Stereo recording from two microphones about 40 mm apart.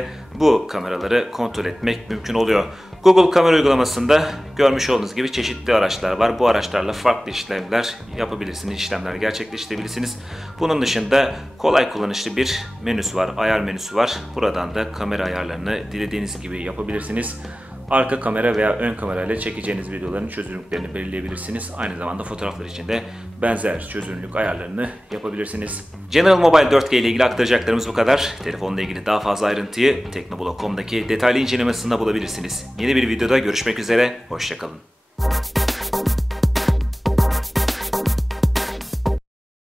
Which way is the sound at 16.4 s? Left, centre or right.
Right.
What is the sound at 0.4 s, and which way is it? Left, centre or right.
Speech, centre.